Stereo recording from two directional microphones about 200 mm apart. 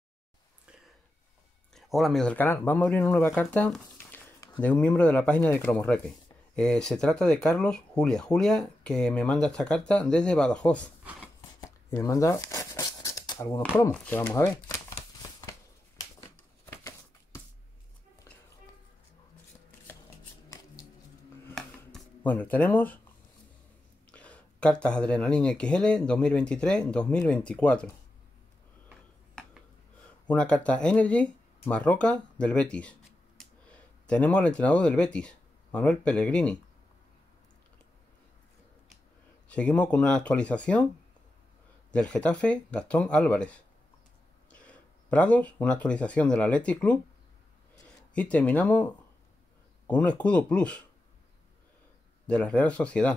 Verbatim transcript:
Hola amigos del canal, vamos a abrir una nueva carta de un miembro de la página de Cromorrepe. Eh, se trata de Carlos Julia. Julia, que me manda esta carta desde Badajoz. Y me manda algunos cromos, que vamos a ver. Bueno, tenemos cartas Adrenalin X L dos mil veintitrés dos mil veinticuatro. Una carta Energy Marroca del Betis. Tenemos al entrenador del Betis, Manuel Pellegrini. Seguimos con una actualización del Getafe, Gastón Álvarez. Prados, una actualización del Athletic Club. Y terminamos con un escudo plus de la Real Sociedad.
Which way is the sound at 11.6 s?
15° left (ahead or behind).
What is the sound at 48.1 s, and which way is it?
Speech, 5° left (ahead or behind).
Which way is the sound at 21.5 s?
5° left (ahead or behind).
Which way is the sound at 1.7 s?
Centre (ahead or behind).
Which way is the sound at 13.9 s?
10° left (ahead or behind).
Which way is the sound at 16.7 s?
15° left (ahead or behind).